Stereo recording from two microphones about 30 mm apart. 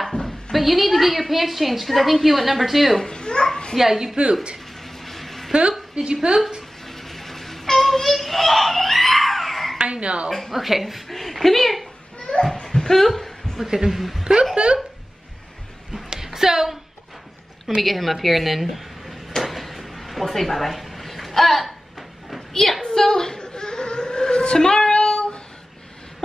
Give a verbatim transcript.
But you need to get your pants changed because I think you went number two. Yeah, you pooped. Poop? Did you poop? I know. Okay. Come here. Poop. Look at him. Poop, poop. So, let me get him up here and then we'll say bye-bye. Uh, yeah, so tomorrow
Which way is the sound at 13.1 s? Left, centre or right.
Centre.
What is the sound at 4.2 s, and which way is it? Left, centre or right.
Speech, right.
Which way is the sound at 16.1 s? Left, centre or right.
Centre.